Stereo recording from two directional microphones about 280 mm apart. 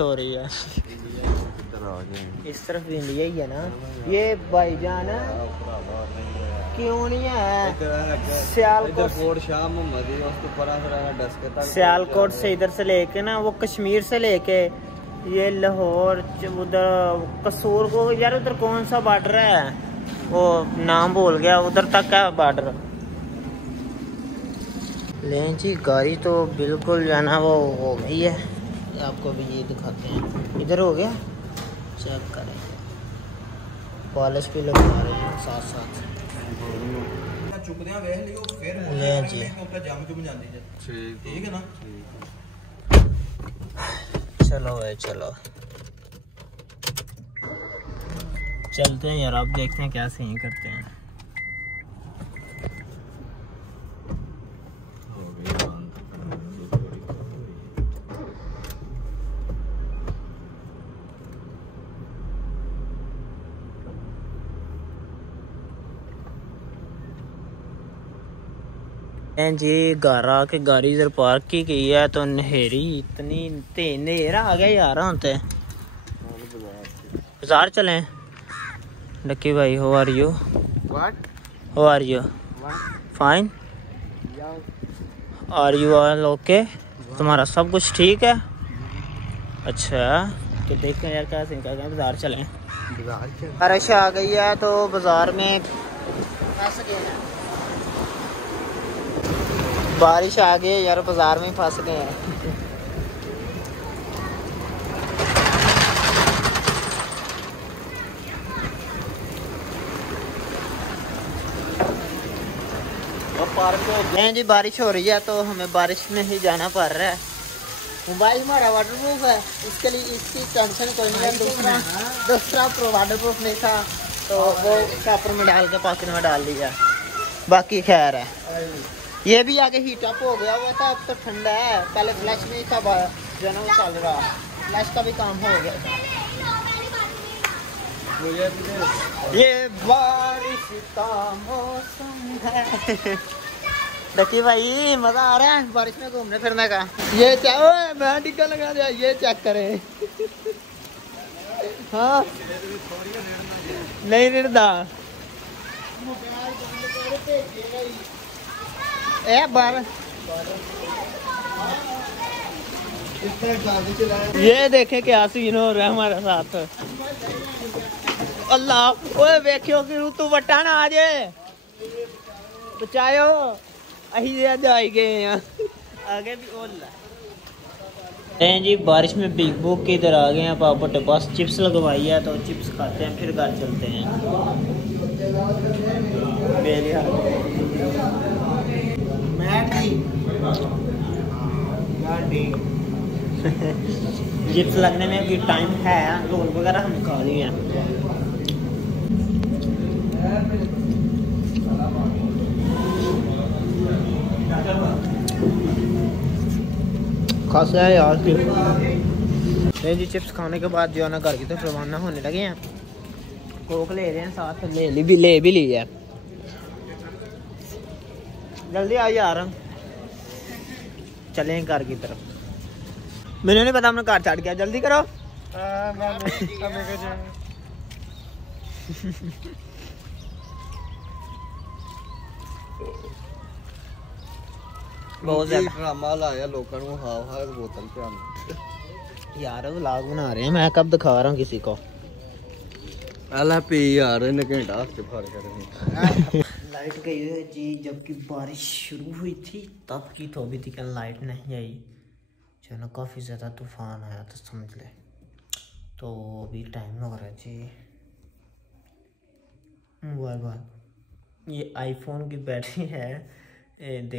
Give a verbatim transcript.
हो रही है। इस तरफ इंडिया ही है ना ये भाईजान है, क्यों नहीं है? सियालकोट सियालकोट से इधर से लेके ना वो कश्मीर से लेके ये लाहौर उधर कसूर को, यार उधर कौन सा बॉर्डर है वो नाम भूल गया, उधर तक है बॉर्डर। लें जी गाड़ी तो बिल्कुल जो है ना वो हो गई है, आपको भी ये दिखाते हैं। इधर हो गया, चेक करें, पॉलिश भी लगा रहे हैं साथ साथ। लें जी ठीक है ना, चलो भाई चलो चलते हैं यार, आप देखते हैं क्या सही करते हैं। जी घर आके गाड़ी इधर पार्क की गई है तो नहेरी इतनी नेरा आ गया यार। होते बाजार चले डक्की भाई, how are you? What how are you? Fine. Are you all okay? तुम्हारा सब कुछ ठीक है? अच्छा तो देखते हैं यार क्या सीन कर रहे हैं। बाजार चलें, बारिश आ गई है तो बाजार में फंस गए हैं, बारिश आ गई यार, बाजार में फंस गए हैं। नहीं जी बारिश हो रही है तो हमें बारिश में ही जाना पड़ रहा है। मोबाइल हमारा वाटरप्रूफ है, इसके लिए इसकी टेंशन कोई नहीं है। दूसरा दूसरा प्रो वाटरप्रूफ नहीं था तो वो शॉपर में डाल के पॉकेट में डाल दिया, बाकी खैर है। ये भी आगे हीट अप हो गया हुआ था, अब तो ठंडा है। पहले फ्लैश में था जो ना चल रहा, फ्लैश का भी काम हो गया था। ये बारिश का मौसम है। देखिए भाई मजा आ रहा है बारिश में घूमने फिरने का। ये क्या मैं टिक्का लगा दिया, ये चेक करें। हाँ नहीं निर्दा ए बार ये देखे क्या सीन हो रहा है हमारे साथ। अल्लाह ओए वेखियो कि तू वटा ना आ जाए, बचायो अही आई गए हैं आगे भी। ओला जी बारिश में बिग बुक के इधर आ गए हैं, पापा के पास चिप्स लगवाई है तो चिप्स खाते हैं फिर घर चलते हैं। चिप्स लगने में भी टाइम है, रोल वगैरह हम खा लिए हैं। खासा है यार। नहीं जी चिप्स खाने के बाद जो है ना घर की तरफ रवाना होने लगे हैं। कोक ले रहे हैं साथ, ले ली भी ले भी ली है। जल्दी आ यार, चलें घर की तरफ। मैंने नहीं पता हमने कार छाड़ गया, जल्दी करो। बहुत ड्रामा लाया लोगों को, हाँ हाँ बोतल पे यार व्लॉग बना रहे हैं, मैं कब दिखा रहा हूँ किसी को। अल्लाह पे यार इन्हें घंटा हफ्ते फाड़ कर लाइट गई है जी, जबकि बारिश शुरू हुई थी तब की तो अभी तक लाइट नहीं आई। जो ना काफ़ी ज़्यादा तूफान आया तो समझ ले। तो अभी टाइम लग रहा है जी मोबाइल बात। ये आईफोन की बैटरी है,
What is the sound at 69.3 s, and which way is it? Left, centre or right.
Speech, centre.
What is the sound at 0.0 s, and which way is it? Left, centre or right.
Speech, centre.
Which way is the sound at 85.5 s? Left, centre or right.
Centre.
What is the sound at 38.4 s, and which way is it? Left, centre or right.
Speech, centre.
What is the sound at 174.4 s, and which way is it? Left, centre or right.
A woman's voice, centre.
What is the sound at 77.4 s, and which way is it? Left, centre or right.
Speech, centre.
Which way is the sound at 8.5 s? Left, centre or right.
Centre.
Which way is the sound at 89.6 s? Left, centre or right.
Centre.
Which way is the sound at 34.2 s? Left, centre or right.
Centre.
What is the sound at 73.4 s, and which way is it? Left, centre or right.
Speech, centre.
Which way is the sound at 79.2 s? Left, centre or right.
Centre.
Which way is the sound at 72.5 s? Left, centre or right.
Left.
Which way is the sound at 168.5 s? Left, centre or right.
Centre.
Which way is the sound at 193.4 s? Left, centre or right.
Centre.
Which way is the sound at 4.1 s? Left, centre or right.
Centre.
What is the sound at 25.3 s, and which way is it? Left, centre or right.
Speech, centre.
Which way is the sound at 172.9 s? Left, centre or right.
Right.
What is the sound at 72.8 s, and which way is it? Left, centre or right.
Speech, centre.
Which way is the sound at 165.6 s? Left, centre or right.
Centre.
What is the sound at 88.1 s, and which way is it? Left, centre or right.
Speech, centre.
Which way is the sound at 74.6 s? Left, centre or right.
Left.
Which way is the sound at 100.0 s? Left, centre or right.
Centre.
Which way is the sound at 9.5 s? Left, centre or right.
Left.